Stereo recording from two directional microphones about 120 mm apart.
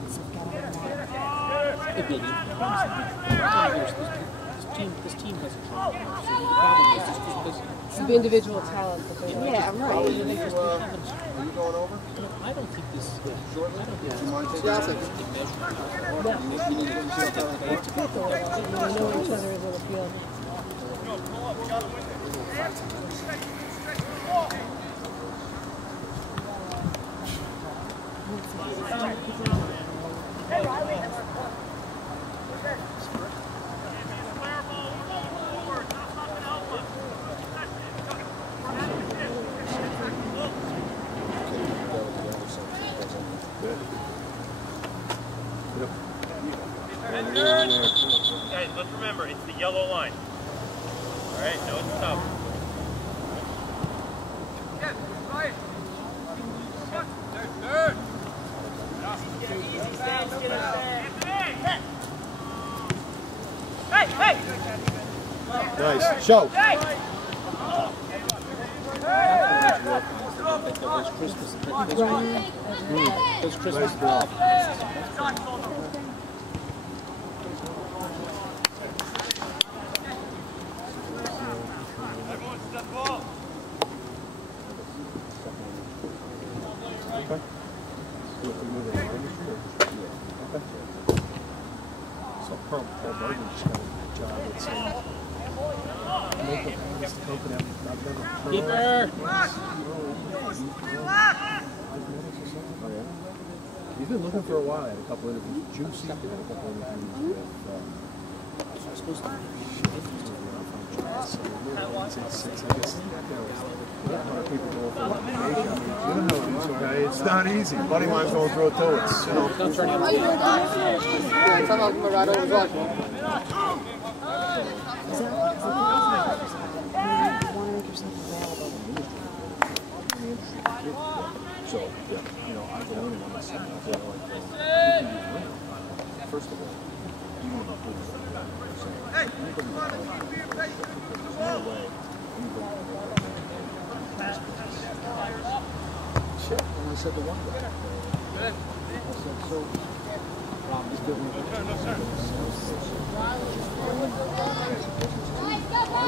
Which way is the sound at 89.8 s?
40° left (ahead or behind).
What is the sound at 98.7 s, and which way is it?
Speech, 45° left (ahead or behind).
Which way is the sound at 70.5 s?
20° right (ahead or behind).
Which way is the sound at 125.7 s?
35° left (ahead or behind).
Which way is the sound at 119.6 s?
40° left (ahead or behind).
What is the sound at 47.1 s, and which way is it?
Speech, 5° left (ahead or behind).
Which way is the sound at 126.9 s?
20° left (ahead or behind).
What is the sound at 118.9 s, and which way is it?
Speech, 25° left (ahead or behind).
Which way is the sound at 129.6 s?
10° right (ahead or behind).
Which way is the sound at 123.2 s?
Centre (ahead or behind).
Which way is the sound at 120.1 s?
30° left (ahead or behind).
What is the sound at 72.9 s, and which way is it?
Speech, 45° left (ahead or behind).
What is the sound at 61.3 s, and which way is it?
Vehicle, 5° left (ahead or behind).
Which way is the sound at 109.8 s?
15° right (ahead or behind).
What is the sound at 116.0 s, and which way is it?
Speech, 10° right (ahead or behind).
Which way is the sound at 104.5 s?
20° right (ahead or behind).